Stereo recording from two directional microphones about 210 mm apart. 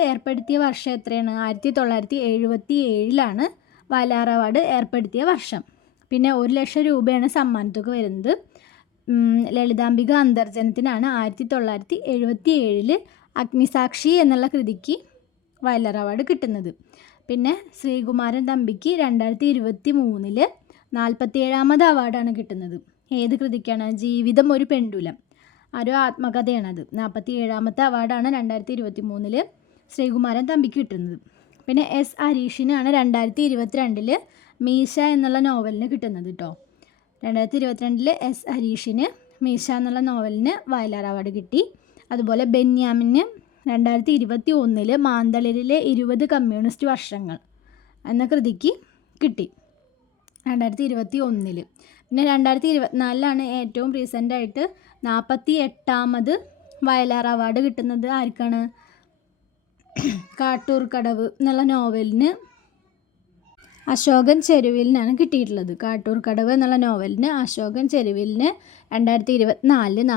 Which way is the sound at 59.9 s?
40° left (ahead or behind).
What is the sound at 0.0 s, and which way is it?
Speech, 50° left (ahead or behind).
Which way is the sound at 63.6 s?
40° left (ahead or behind).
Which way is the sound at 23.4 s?
55° left (ahead or behind).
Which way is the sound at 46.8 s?
55° left (ahead or behind).